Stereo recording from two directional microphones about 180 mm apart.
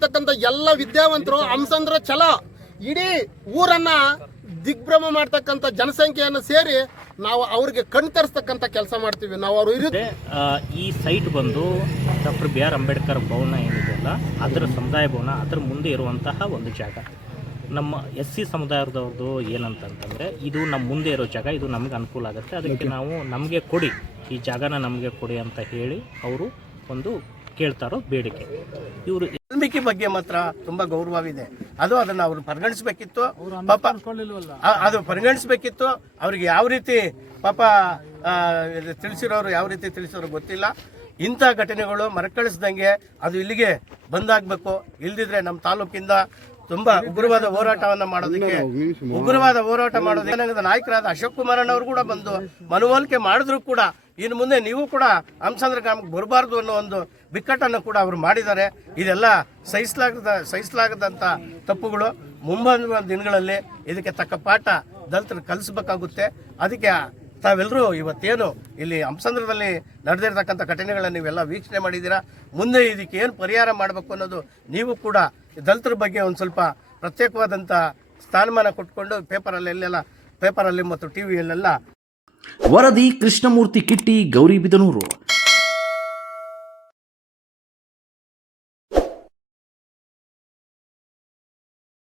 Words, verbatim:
ಇರ್ತಕ್ಕಂಥ ಎಲ್ಲ ವಿದ್ಯಾವಂತರು ಹಂಸಂದ್ರ ಛಲ ಇಡೀ ಊರನ್ನ ದಿಗ್ಭ್ರಮ ಮಾಡ್ತಕ್ಕಂಥ ಜನಸಂಖ್ಯೆಯನ್ನು ಸೇರಿ ನಾವು ಅವ್ರಿಗೆ ಕಣ್ ತರಿಸ್ತಕ್ಕಂಥ ಕೆಲಸ ಮಾಡ್ತೀವಿ ನಾವು. ಅವರು ಇರುತ್ತೆ ಈ ಸೈಟ್ ಬಂದು ಡಾಕ್ಟರ್ ಬಿ ಆರ್ ಅಂಬೇಡ್ಕರ್ ಭವನ ಏನಿದೆಯಲ್ಲ ಅದರ ಸಮುದಾಯ ಭವನ ಅದರ ಮುಂದೆ ಇರುವಂತಹ ಒಂದು ಜಾಗ. ನಮ್ಮ ಎಸ್ ಸಿ ಸಮುದಾಯದವ್ರದ್ದು ಏನಂತಂತಂದರೆ ಇದು ನಮ್ಮ ಮುಂದೆ ಇರೋ ಜಾಗ, ಇದು ನಮಗೆ ಅನುಕೂಲ ಆಗುತ್ತೆ, ಅದಕ್ಕೆ ನಾವು ನಮಗೆ ಕೊಡಿ ಈ ಜಾಗನ ನಮಗೆ ಕೊಡಿ ಅಂತ ಹೇಳಿ ಅವರು ಒಂದು ಕೇಳ್ತಾರೋ ಬೇಡಿಕೆ. ಇವರು ವಾಲ್ಮೀಕಿ ಬಗ್ಗೆ ಮಾತ್ರ ತುಂಬಾ ಗೌರವವಿದೆ, ಅದು ಅದನ್ನ ಅವರು ಪರಿಗಣಿಸಬೇಕಿತ್ತು. ಪಾಪ ಅದು ಪರಿಗಣಿಸಬೇಕಿತ್ತು. ಅವ್ರಿಗೆ ಯಾವ ರೀತಿ ಪಾಪ ತಿಳಿಸಿರೋರು ಯಾವ ರೀತಿ ತಿಳಿಸಿರೋರು ಗೊತ್ತಿಲ್ಲ. ಇಂಥ ಘಟನೆಗಳು ಮರುಕಳಿಸ್ದಂಗೆ ಅದು ಇಲ್ಲಿಗೆ ಬಂದಾಗಬೇಕು. ಇಲ್ದಿದ್ರೆ ನಮ್ಮ ತಾಲೂಕಿಂದ ತುಂಬಾ ಉಗ್ರವಾದ ಹೋರಾಟವನ್ನ ಮಾಡೋದಕ್ಕೆ ಉಗ್ರವಾದ ಹೋರಾಟ ಮಾಡೋದಕ್ಕೆ ನಾಯಕರಾದ ಅಶೋಕ್ ಕುಮಾರಣ್ಣವರು ಕೂಡ ಬಂದು ಮನವೊಲಿಕೆ ಮಾಡಿದ್ರು ಕೂಡ ಇನ್ನು ಮುಂದೆ ನೀವು ಕೂಡ ಹಂಸಂದ್ರ ಗ್ರಾಮಕ್ಕೆ ಬರಬಾರ್ದು ಅನ್ನೋ ಒಂದು ಬಿಕ್ಕಟ್ಟನ್ನು ಕೂಡ ಅವರು ಮಾಡಿದ್ದಾರೆ. ಇದೆಲ್ಲ ಸಹಿಸಲಾಗದ ಸಹಿಸಲಾಗದಂಥ ತಪ್ಪುಗಳು. ಮುಂಬರುವ ದಿನಗಳಲ್ಲಿ ಇದಕ್ಕೆ ತಕ್ಕ ಪಾಠ ದಲಿತರು ಕಲಿಸಬೇಕಾಗುತ್ತೆ. ಅದಕ್ಕೆ ತಾವೆಲ್ಲರೂ ಇವತ್ತೇನು ಇಲ್ಲಿ ಹಂಸಂದ್ರದಲ್ಲಿ ನಡೆದಿರ್ತಕ್ಕಂಥ ಘಟನೆಗಳನ್ನು ನೀವೆಲ್ಲ ವೀಕ್ಷಣೆ ಮಾಡಿದ್ದೀರಾ. ಮುಂದೆ ಇದಕ್ಕೆ ಏನು ಪರಿಹಾರ ಮಾಡಬೇಕು ಅನ್ನೋದು ನೀವು ಕೂಡ ದಲಿತರ ಬಗ್ಗೆ ಒಂದು ಸ್ವಲ್ಪ ಪ್ರತ್ಯೇಕವಾದಂಥ ಸ್ಥಾನಮಾನ ಕೊಟ್ಕೊಂಡು ಪೇಪರಲ್ಲೆಲ್ಲ ಪೇಪರಲ್ಲಿ ಮತ್ತು ಟಿ ವಿಯಲ್ಲೆಲ್ಲ. ವರದಿ ಕೃಷ್ಣಮೂರ್ತಿ ಕಿಟ್ಟಿ, ಗೌರಿಬಿದನೂರು.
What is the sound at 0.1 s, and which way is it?
Speech, centre (ahead or behind).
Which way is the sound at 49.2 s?
Centre (ahead or behind).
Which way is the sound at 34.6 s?
Centre (ahead or behind).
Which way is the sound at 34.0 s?
15° left (ahead or behind).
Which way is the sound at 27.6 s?
5° left (ahead or behind).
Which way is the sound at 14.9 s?
5° left (ahead or behind).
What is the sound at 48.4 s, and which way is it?
Speech, 70° right (ahead or behind).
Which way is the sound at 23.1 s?
Centre (ahead or behind).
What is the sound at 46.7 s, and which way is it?
A man's voice, centre (ahead or behind).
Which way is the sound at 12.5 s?
Centre (ahead or behind).